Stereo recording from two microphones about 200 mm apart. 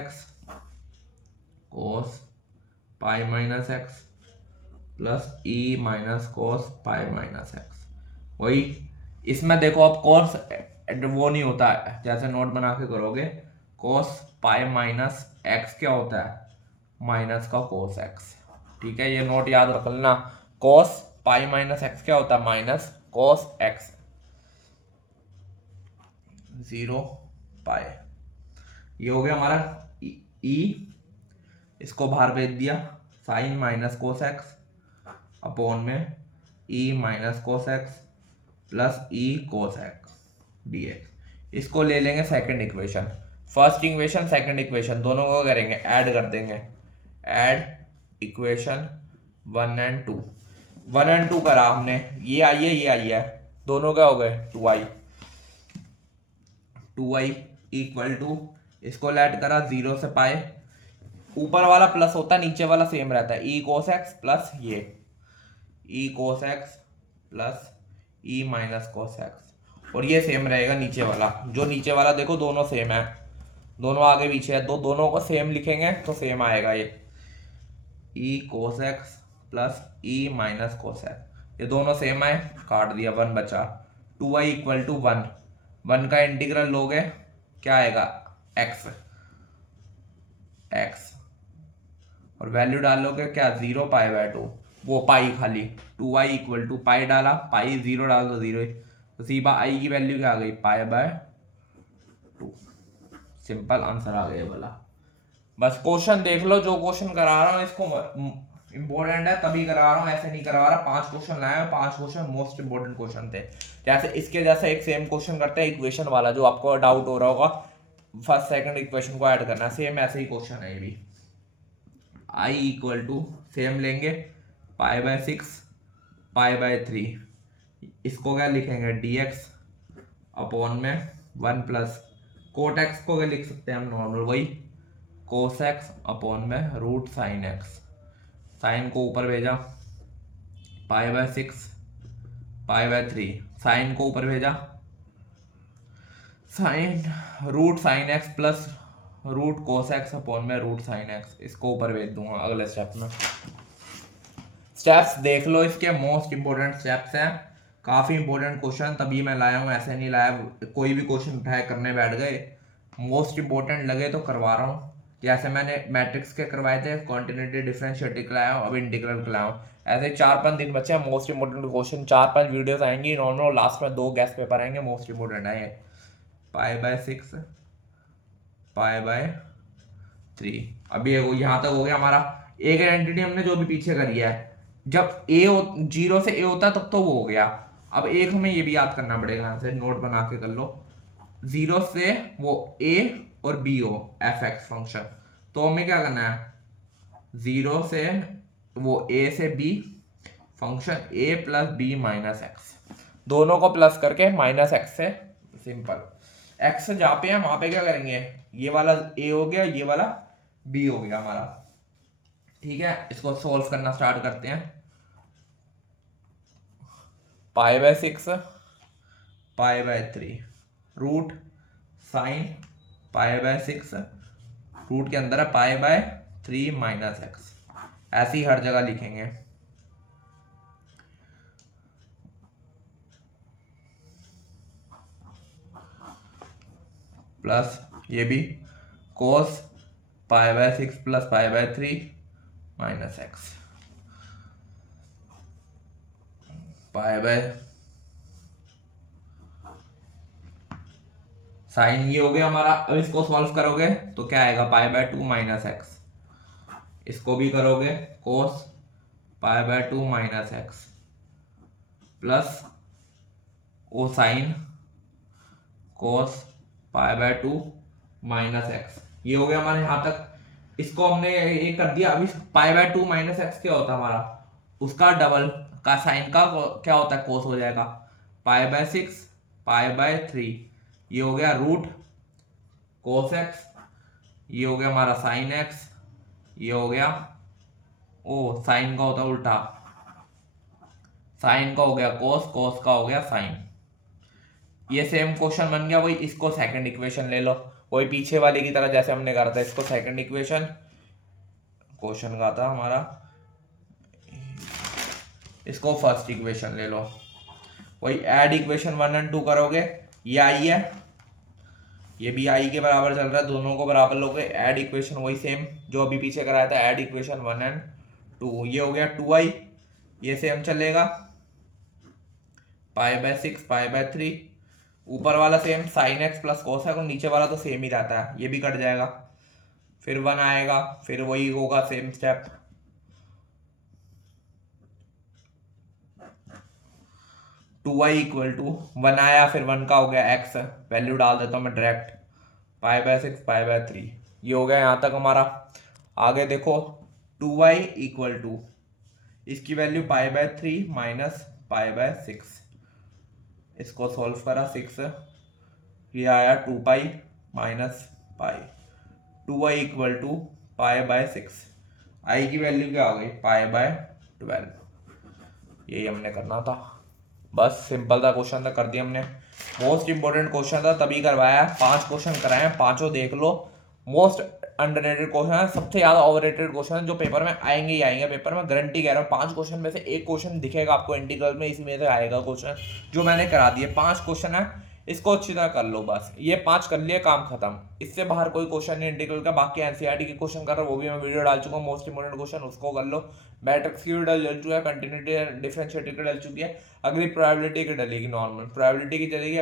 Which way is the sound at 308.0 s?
40° right (ahead or behind).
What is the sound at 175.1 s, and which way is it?
Speech, 55° right (ahead or behind).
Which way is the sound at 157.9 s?
60° right (ahead or behind).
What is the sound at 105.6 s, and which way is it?
Speech, 35° right (ahead or behind).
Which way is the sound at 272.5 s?
55° right (ahead or behind).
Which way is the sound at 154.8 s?
30° right (ahead or behind).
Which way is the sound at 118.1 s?
30° right (ahead or behind).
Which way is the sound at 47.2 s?
40° right (ahead or behind).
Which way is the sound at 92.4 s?
50° right (ahead or behind).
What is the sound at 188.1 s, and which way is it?
Speech, 50° right (ahead or behind).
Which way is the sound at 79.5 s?
50° right (ahead or behind).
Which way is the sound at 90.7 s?
50° right (ahead or behind).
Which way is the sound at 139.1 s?
55° right (ahead or behind).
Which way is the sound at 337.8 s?
45° right (ahead or behind).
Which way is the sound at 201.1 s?
50° right (ahead or behind).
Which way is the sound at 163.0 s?
55° right (ahead or behind).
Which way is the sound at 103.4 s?
50° right (ahead or behind).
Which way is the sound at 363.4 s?
50° right (ahead or behind).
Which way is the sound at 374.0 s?
25° right (ahead or behind).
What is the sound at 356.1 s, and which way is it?
Speech, 40° right (ahead or behind).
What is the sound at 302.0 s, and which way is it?
Speech, 40° right (ahead or behind).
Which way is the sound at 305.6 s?
45° right (ahead or behind).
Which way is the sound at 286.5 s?
50° right (ahead or behind).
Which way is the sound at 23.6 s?
35° right (ahead or behind).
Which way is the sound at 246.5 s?
50° right (ahead or behind).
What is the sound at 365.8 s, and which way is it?
Speech, 40° right (ahead or behind).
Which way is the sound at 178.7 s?
60° right (ahead or behind).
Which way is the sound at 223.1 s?
50° right (ahead or behind).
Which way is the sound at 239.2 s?
45° right (ahead or behind).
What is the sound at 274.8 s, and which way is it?
A man's voice, 55° right (ahead or behind).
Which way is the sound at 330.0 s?
40° right (ahead or behind).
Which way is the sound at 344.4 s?
25° right (ahead or behind).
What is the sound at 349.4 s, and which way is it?
Speech, 40° right (ahead or behind).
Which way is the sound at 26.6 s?
45° right (ahead or behind).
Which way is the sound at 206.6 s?
40° right (ahead or behind).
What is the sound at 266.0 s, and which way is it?
Speech, 50° right (ahead or behind).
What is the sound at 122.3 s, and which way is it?
Speech, 65° right (ahead or behind).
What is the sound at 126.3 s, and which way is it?
Speech, 60° right (ahead or behind).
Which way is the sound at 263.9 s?
50° right (ahead or behind).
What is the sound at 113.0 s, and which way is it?
Speech, 55° right (ahead or behind).